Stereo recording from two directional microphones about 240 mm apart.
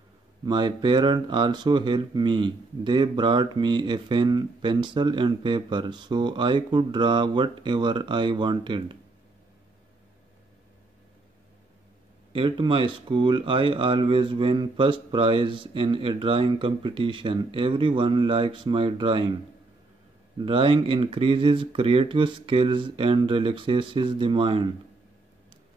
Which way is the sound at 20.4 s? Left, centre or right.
Right.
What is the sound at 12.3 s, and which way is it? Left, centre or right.
Speech, right.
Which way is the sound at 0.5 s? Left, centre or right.
Centre.